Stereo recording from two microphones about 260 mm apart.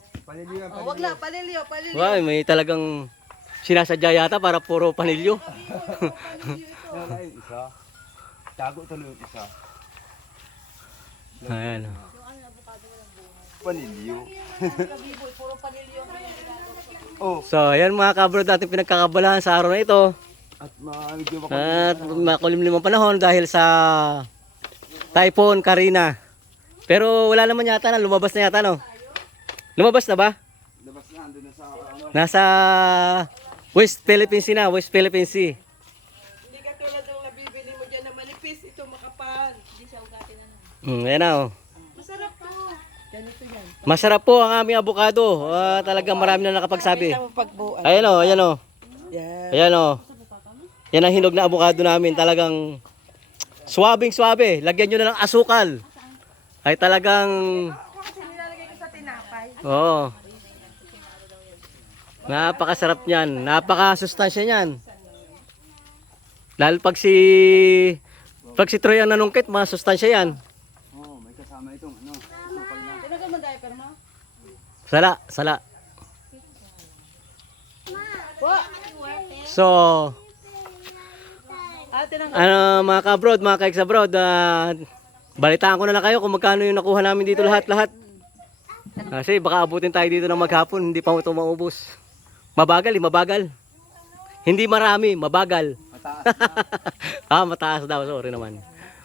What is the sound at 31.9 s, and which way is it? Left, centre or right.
Speech, centre.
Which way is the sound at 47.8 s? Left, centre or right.
Centre.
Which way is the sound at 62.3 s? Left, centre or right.
Centre.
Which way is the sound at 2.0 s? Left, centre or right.
Centre.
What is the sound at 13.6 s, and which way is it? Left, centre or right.
Speech, centre.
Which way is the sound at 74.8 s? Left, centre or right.
Centre.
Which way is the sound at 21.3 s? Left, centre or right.
Centre.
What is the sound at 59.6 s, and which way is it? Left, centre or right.
Speech, centre.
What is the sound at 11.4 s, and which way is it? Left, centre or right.
Speech, centre.